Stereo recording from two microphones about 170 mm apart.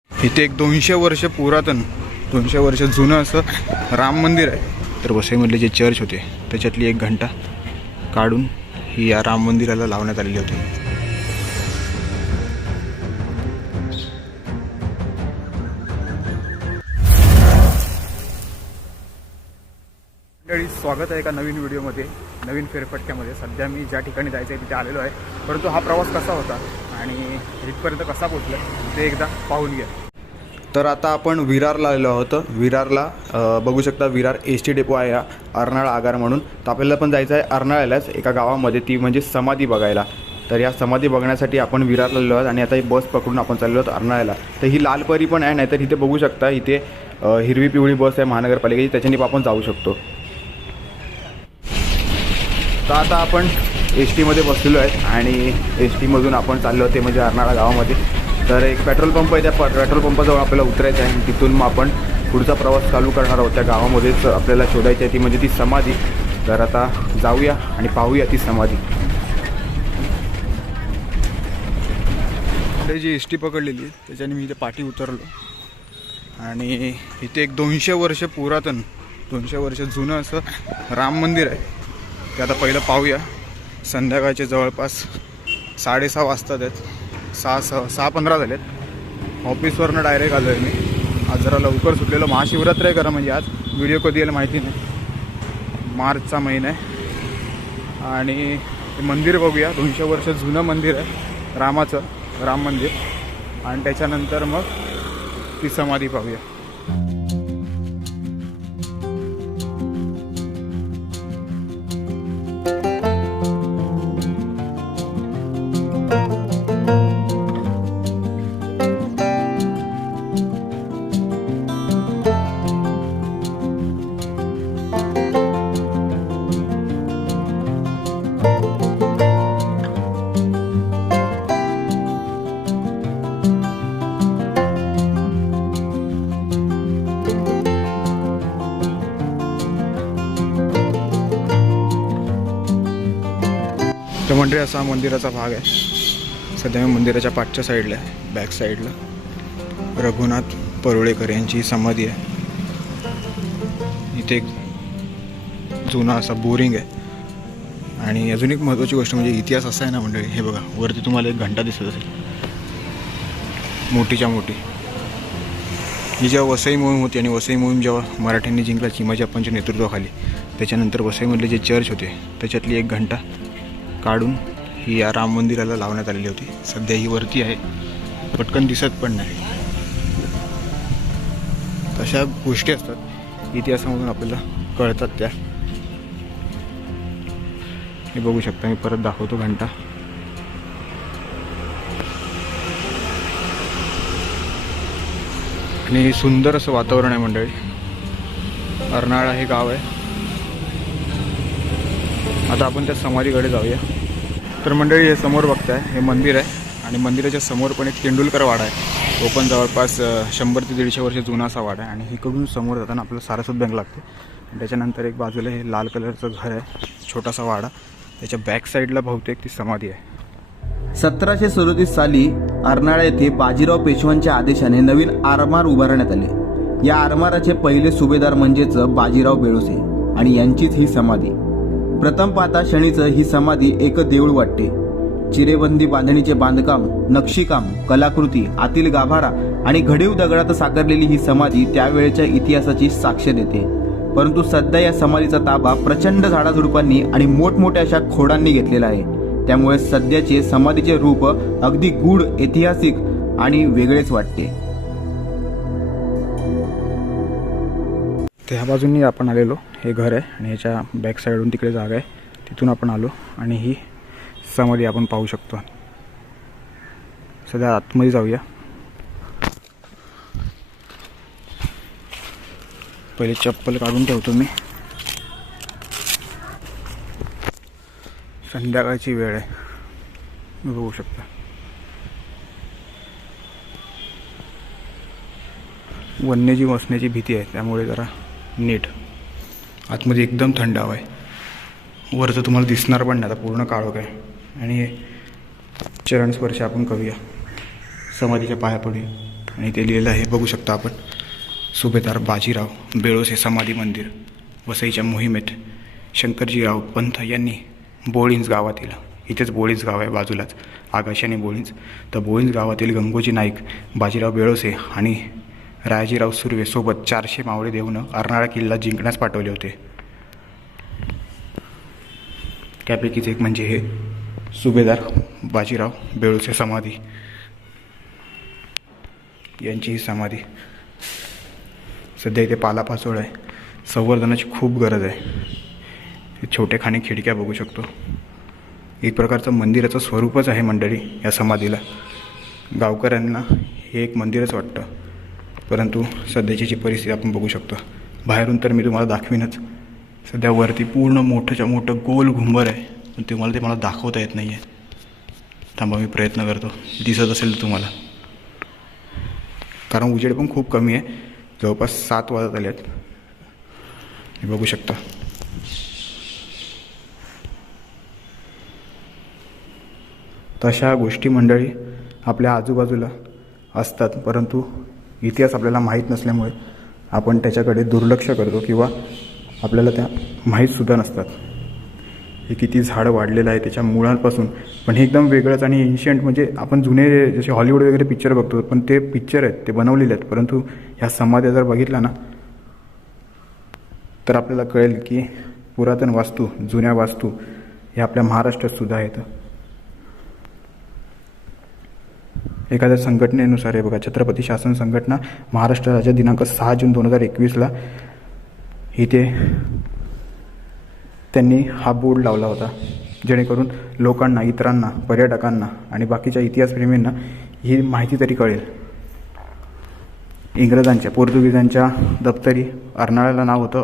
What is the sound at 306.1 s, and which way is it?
A man's voice, centre (ahead or behind).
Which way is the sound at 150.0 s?
Centre (ahead or behind).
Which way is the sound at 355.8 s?
Centre (ahead or behind).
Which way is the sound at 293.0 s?
Centre (ahead or behind).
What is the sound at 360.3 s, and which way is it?
A man's voice, 25° left (ahead or behind).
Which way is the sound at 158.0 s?
5° left (ahead or behind).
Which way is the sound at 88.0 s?
15° right (ahead or behind).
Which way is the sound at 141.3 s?
Centre (ahead or behind).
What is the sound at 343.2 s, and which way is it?
A man's voice, 20° right (ahead or behind).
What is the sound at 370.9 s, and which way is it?
A man's voice, centre (ahead or behind).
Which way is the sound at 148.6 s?
15° left (ahead or behind).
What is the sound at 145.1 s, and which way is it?
Speech, 10° right (ahead or behind).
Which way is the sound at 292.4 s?
15° right (ahead or behind).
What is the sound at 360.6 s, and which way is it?
A man's voice, 5° left (ahead or behind).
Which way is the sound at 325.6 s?
5° left (ahead or behind).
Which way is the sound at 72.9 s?
Centre (ahead or behind).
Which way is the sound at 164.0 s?
Centre (ahead or behind).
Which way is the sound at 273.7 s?
10° right (ahead or behind).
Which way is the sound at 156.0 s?
Centre (ahead or behind).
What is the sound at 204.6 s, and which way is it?
Speech, 10° right (ahead or behind).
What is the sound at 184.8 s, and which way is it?
Speech, 5° right (ahead or behind).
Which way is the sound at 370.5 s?
20° right (ahead or behind).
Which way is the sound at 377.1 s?
20° right (ahead or behind).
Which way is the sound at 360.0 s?
5° left (ahead or behind).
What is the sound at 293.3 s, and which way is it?
Speech, 15° left (ahead or behind).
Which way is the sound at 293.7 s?
5° right (ahead or behind).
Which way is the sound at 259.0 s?
5° left (ahead or behind).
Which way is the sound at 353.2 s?
Centre (ahead or behind).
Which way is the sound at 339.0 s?
Centre (ahead or behind).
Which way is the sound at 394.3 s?
Centre (ahead or behind).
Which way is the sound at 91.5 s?
20° right (ahead or behind).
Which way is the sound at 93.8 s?
10° right (ahead or behind).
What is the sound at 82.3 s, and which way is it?
Speech, centre (ahead or behind).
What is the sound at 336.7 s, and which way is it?
A man's voice, 5° right (ahead or behind).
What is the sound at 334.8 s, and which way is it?
A man's voice, 20° right (ahead or behind).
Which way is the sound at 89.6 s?
20° right (ahead or behind).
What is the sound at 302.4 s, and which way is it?
A man's voice, centre (ahead or behind).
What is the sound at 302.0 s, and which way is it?
Speech, 15° left (ahead or behind).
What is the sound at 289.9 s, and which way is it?
A man's voice, centre (ahead or behind).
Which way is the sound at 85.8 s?
15° right (ahead or behind).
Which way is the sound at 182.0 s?
5° right (ahead or behind).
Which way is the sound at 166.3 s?
Centre (ahead or behind).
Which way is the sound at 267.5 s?
5° right (ahead or behind).